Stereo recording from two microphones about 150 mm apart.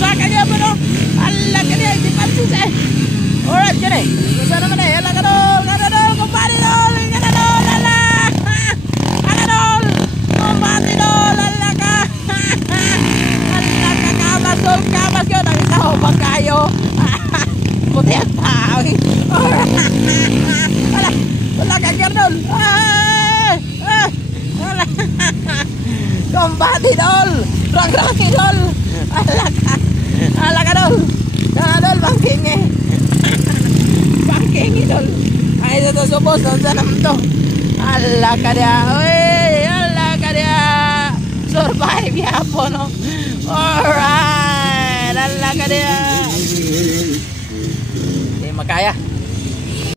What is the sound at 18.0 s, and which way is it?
Vehicle, 10° left (ahead or behind).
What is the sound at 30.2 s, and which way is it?
Speech, 5° left (ahead or behind).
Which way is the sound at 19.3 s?
25° left (ahead or behind).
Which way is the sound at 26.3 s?
20° left (ahead or behind).